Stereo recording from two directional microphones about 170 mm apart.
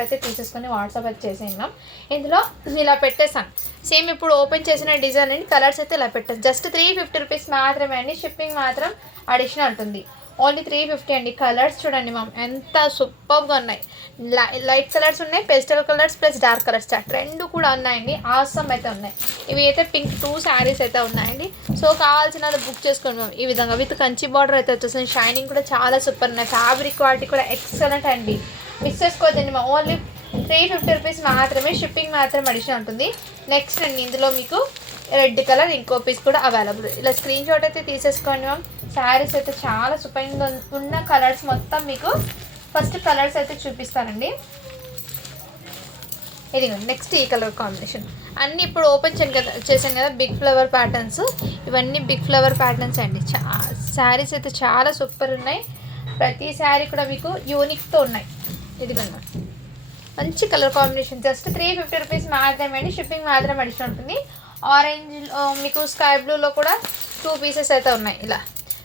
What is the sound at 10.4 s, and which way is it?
A woman's voice, 25° left (ahead or behind).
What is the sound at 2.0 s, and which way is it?
A woman's voice, 25° left (ahead or behind).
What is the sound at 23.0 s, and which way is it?
A woman's voice, 30° left (ahead or behind).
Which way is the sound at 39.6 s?
20° left (ahead or behind).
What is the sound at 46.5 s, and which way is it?
Speech, 20° left (ahead or behind).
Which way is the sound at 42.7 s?
15° left (ahead or behind).